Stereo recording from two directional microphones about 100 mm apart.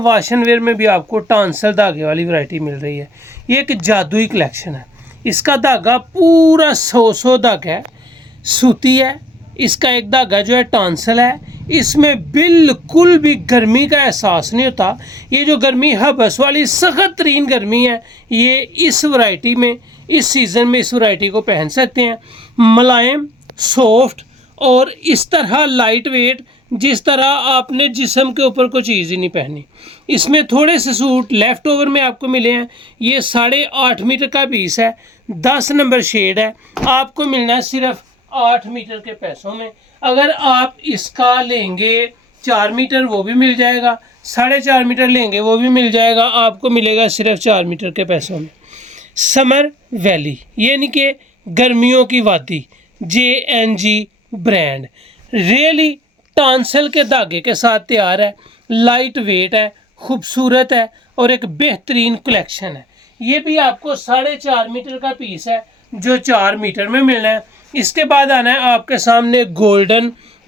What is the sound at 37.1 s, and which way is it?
Speech, 45° right (ahead or behind).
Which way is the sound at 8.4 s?
50° right (ahead or behind).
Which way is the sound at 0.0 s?
35° right (ahead or behind).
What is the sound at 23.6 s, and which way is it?
Speech, 50° right (ahead or behind).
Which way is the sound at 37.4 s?
75° right (ahead or behind).